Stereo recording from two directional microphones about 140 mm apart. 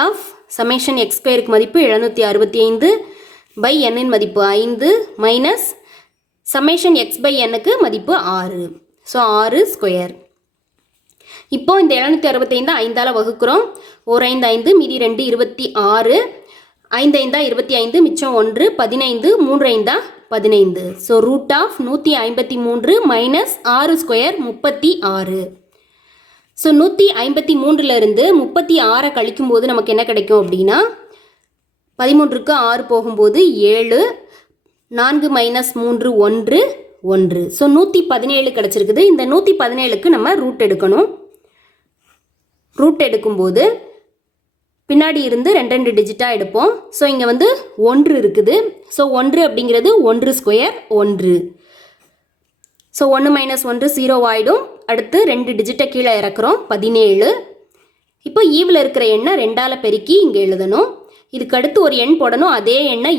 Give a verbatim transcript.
Of summation X ஸ்கொயருக்கு மதிப்பு எழுநூற்றி அறுபத்தி ஐந்து பை எண்ணின் மதிப்பு ஐந்து மைனஸ் சமேஷன் எக்ஸ் பை எண்ணுக்கு மதிப்பு ஆறு. ஸோ ஆறு ஸ்கொயர். இப்போ இந்த எழுநூற்றி அறுபத்தைந்து ஐந்தால் வகுக்கிறோம். ஒரு ஐந்து ஐந்து மீதி ரெண்டு இருபத்தி ஆறு, ஐந்து ஐந்தா இருபத்தி ஐந்து, மிச்சம் ஒன்று பதினைந்து, மூன்று ஐந்தா பதினைந்து. ஸோ ரூட் ஆஃப் நூற்றி ஐம்பத்தி மூன்று மைனஸ் ஆறு ஸ்கொயர் முப்பத்தி ஆறு. ஸோ நூற்றி ஐம்பத்தி மூன்றுலேருந்து முப்பத்தி ஆறை கழிக்கும் போது நமக்கு என்ன கிடைக்கும் அப்படின்னா பதிமூன்றுக்கு ஆறு போகும்போது ஏழு, நான்கு மைனஸ் மூன்று ஒன்று ஒன்று. ஸோ நூற்றி பதினேழு கிடச்சிருக்குது. இந்த நூற்றி பதினேழுக்கு நம்ம ரூட் எடுக்கணும். ரூட் எடுக்கும்போது பின்னாடி இருந்து ரெண்டு ரெண்டு டிஜிட்டாக எடுப்போம். ஸோ இங்கே வந்து ஒன்று இருக்குது. ஸோ ஒன்று அப்படிங்கிறது ஒன்று ஸ்கொயர் ஒன்று. ஸோ ஒன்று மைனஸ் ஒன்று ஜீரோ ஆகிடும். அடுத்து ரெண்டு டிஜிட்டை கீழே இறக்குறோம் பதினேழு. இப்போ ஈவில் இருக்கிற எண்ணை ரெண்டால் பெருக்கி இங்கே எழுதணும். இதுக்கு அடுத்து ஒரு எண் போடணும். அதே எண்ணை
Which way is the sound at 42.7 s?
20° right (ahead or behind).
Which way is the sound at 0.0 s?
25° right (ahead or behind).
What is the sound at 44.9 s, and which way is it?
A woman's voice, 25° right (ahead or behind).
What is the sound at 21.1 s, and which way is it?
A woman's voice, 25° right (ahead or behind).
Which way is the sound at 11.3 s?
25° right (ahead or behind).